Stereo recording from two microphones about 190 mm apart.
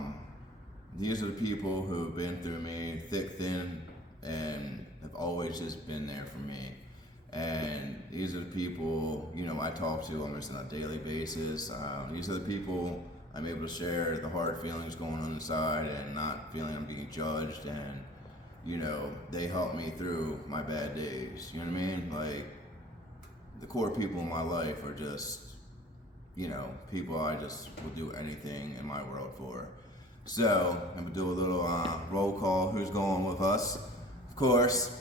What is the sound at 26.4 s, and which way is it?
A man's voice, 20° left (ahead or behind).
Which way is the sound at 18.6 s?
20° left (ahead or behind).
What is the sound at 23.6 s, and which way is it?
A man's voice, 20° left (ahead or behind).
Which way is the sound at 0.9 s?
20° left (ahead or behind).